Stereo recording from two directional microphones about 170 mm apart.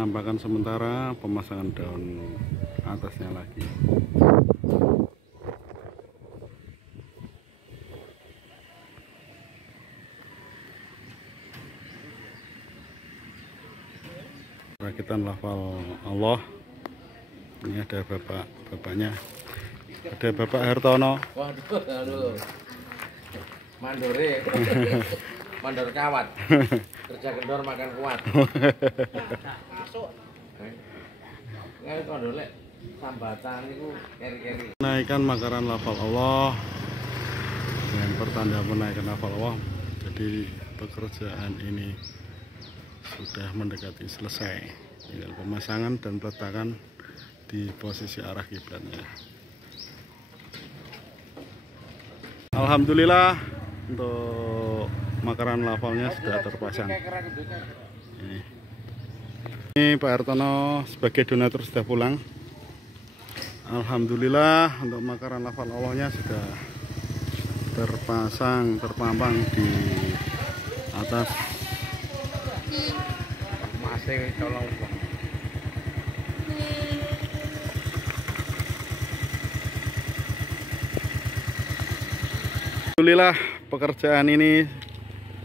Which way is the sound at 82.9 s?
10° right (ahead or behind).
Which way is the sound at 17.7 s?
10° right (ahead or behind).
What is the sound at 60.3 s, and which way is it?
Speech, 30° right (ahead or behind).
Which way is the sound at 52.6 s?
5° left (ahead or behind).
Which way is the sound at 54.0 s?
10° left (ahead or behind).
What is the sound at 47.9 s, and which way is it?
Speech, 10° right (ahead or behind).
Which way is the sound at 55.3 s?
Centre (ahead or behind).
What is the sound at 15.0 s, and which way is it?
Speech, 5° right (ahead or behind).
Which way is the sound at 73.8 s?
10° left (ahead or behind).